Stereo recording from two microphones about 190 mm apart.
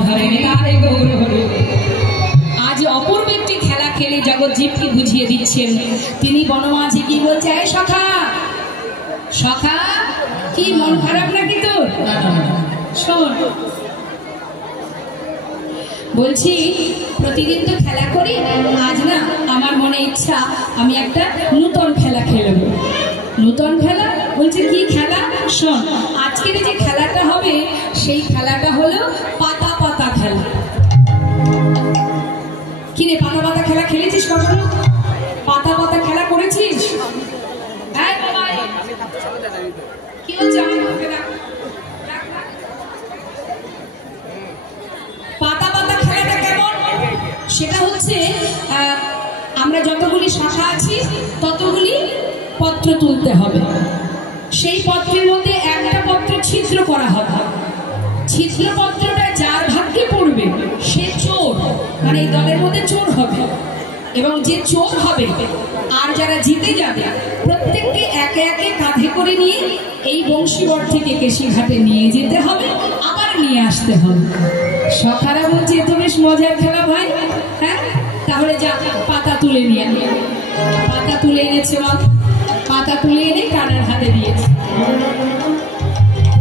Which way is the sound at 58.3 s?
40° left (ahead or behind).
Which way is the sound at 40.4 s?
40° left (ahead or behind).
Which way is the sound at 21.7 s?
40° left (ahead or behind).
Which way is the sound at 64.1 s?
40° left (ahead or behind).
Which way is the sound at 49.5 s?
40° left (ahead or behind).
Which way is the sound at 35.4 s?
35° left (ahead or behind).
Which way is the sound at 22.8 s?
40° left (ahead or behind).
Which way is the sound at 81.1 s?
40° left (ahead or behind).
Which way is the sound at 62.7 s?
40° left (ahead or behind).